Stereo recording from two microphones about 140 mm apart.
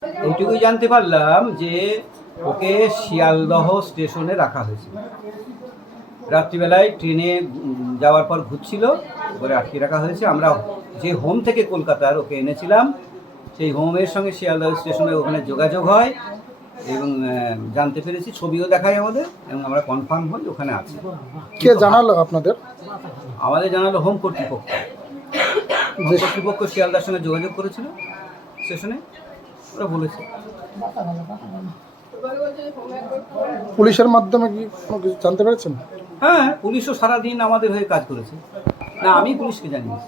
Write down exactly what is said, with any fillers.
এইটুকুই জানতে পারলাম যে ওকে শিয়ালদহ স্টেশনে রাখা হয়েছে। রাত্রিবেলায় ট্রেনে যাওয়ার পর ঘুরছিল, ওরে আটকে রাখা হয়েছে। আমরা যে হোম থেকে কলকাতার ওকে এনেছিলাম, সেই হোমের সঙ্গে শিয়ালদহ স্টেশনে ওখানে যোগাযোগ হয় এবং জানতে পেরেছি, ছবিও দেখায় আমাদের এবং আমরা কনফার্ম হই ওখানে আছে। কে জানালো আপনাদের? আমাদের জানালো হোম কর্তৃপক্ষ। যে কর্তৃপক্ষ শিয়ালদার সঙ্গে যোগাযোগ করেছিল স্টেশনে, ওরা বলেছে। পুলিশের মাধ্যমে কি কোনো কিছু জানতে পেরেছেন? হ্যাঁ, পুলিশও সারাদিন আমাদের হয়ে কাজ করেছে। না, আমি পুলিশকে জানিয়েছি।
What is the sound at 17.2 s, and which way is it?
Speech, 40° left (ahead or behind).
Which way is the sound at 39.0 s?
35° left (ahead or behind).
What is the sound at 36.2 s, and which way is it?
A man's voice, 35° left (ahead or behind).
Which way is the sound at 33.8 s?
5° left (ahead or behind).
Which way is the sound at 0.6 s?
40° left (ahead or behind).